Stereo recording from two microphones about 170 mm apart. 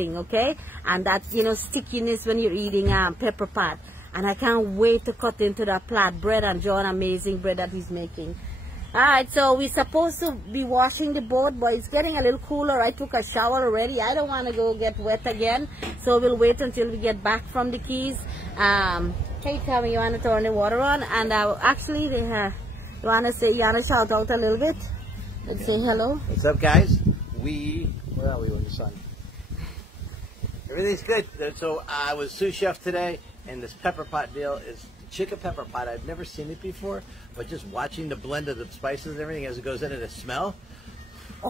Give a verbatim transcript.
okay, and that's, you know, stickiness when you're eating um, pepper pot. And I can't wait to cut into that flatbread and draw an amazing bread that he's making. Alright, so we're supposed to be washing the boat, but it's getting a little cooler. I took a shower already. I don't want to go get wet again, so we'll wait until we get back from the Keys. Um, hey, tell me, you want to turn the water on? And uh, actually, they have, you want to say, you want to shout out a little bit? Let's say hello. What's up, guys? We, where are we with the sun? Everything's good. So I was sous chef today, and this pepper pot deal is chicken pepper pot. I've never seen it before, but just watching the blend of the spices and everything as it goes in and the smell. Oh,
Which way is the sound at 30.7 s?
15° left (ahead or behind).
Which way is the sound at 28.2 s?
25° left (ahead or behind).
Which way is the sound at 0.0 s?
10° right (ahead or behind).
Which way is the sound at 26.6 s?
Centre (ahead or behind).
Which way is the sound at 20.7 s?
10° right (ahead or behind).